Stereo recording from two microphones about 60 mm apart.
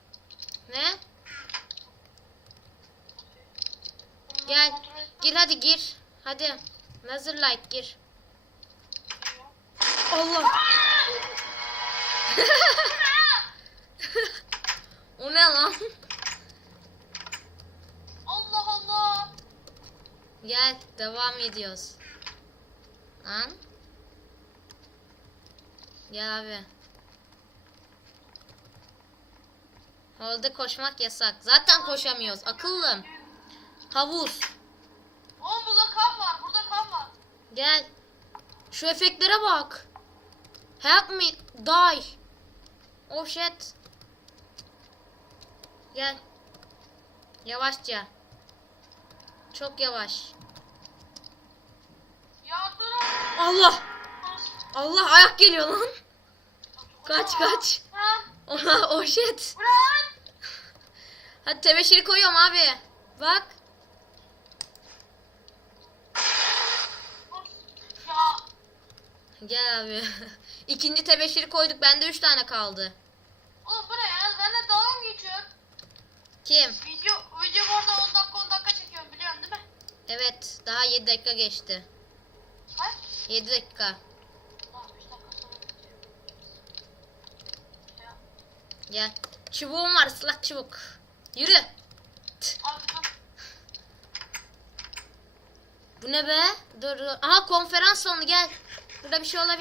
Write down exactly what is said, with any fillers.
Ne? Gel. Gir hadi gir. Hadi. Nazır like gir. Allah. O ne lan? Allah Allah. Gel devam ediyoruz. Lan. Gel abi. Orada koşmak yasak. Zaten koşamıyoruz. Akıllım. Havuz. Oğlum burada kan var. Burada kan var. Gel. Şu efektlere bak. Help me die. Oh shit. Gel. Yavaşça. Çok yavaş. Allah. Allah ayak geliyor lan. Kaç kaç. Ona oh shit. Hadi tebeşiri koyuyorum abi. Bak. Gel abi. İkinci tebeşiri koyduk. Bende üç tane kaldı. Oğlum bu ne ya? Ben de dalga mı geçiyorum? Kim? Video, video orada on dakika on dakika çekiyorum biliyorsun değil mi? Evet. Daha yedi dakika geçti. Kaç? yedi dakika. Gel. Çubuğum var, ıslak çubuk. Yürü. Bu ne be? Dur dur. Aha konferans salonu gel. Burada bir şey olabilir.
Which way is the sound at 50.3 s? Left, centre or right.
Right.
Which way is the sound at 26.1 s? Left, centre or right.
Centre.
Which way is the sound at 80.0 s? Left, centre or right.
Centre.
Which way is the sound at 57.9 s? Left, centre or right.
Right.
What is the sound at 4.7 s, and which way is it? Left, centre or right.
Child singing, right.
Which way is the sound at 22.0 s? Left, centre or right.
Right.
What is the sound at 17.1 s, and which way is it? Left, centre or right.
Typing, right.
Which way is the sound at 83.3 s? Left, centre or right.
Centre.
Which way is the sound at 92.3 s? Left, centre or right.
Right.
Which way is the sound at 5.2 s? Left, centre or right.
Centre.